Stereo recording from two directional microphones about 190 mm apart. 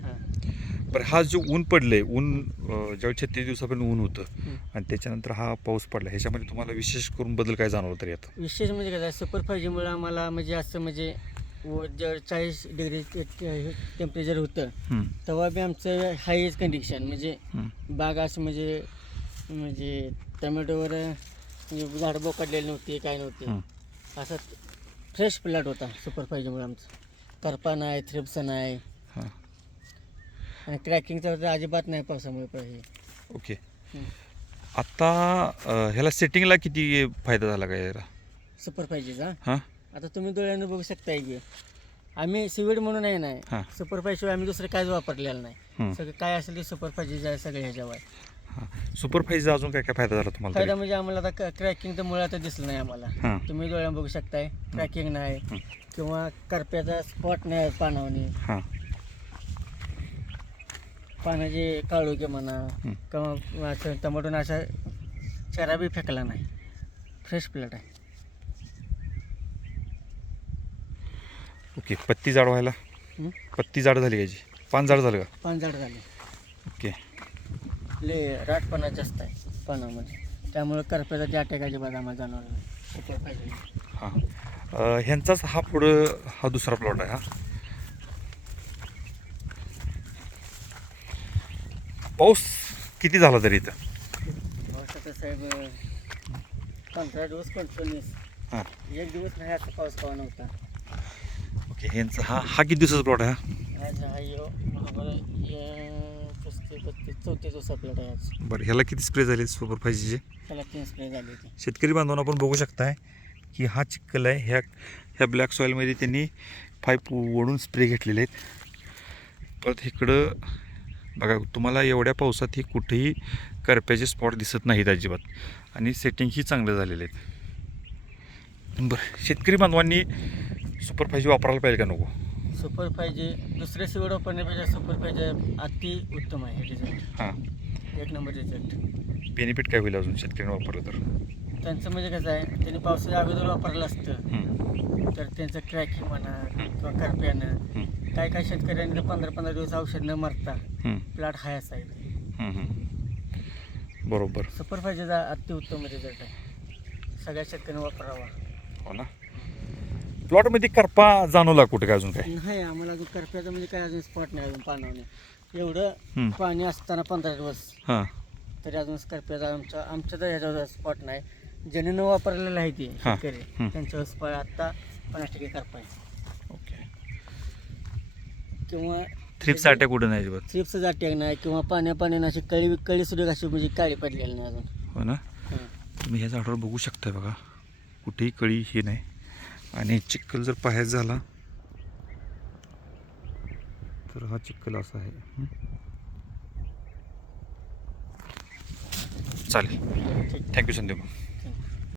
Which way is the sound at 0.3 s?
Centre (ahead or behind).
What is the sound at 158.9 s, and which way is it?
A man's voice, centre (ahead or behind).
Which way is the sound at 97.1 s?
40° right (ahead or behind).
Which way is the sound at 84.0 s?
5° left (ahead or behind).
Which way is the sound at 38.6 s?
50° right (ahead or behind).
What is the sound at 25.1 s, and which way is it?
Speech, 30° right (ahead or behind).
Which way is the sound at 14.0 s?
30° right (ahead or behind).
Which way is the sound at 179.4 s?
5° left (ahead or behind).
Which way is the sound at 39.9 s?
50° right (ahead or behind).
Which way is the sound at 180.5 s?
40° right (ahead or behind).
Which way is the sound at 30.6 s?
25° right (ahead or behind).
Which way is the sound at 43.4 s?
Centre (ahead or behind).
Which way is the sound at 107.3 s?
30° right (ahead or behind).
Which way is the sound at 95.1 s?
45° right (ahead or behind).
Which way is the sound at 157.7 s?
10° left (ahead or behind).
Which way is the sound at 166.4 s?
25° right (ahead or behind).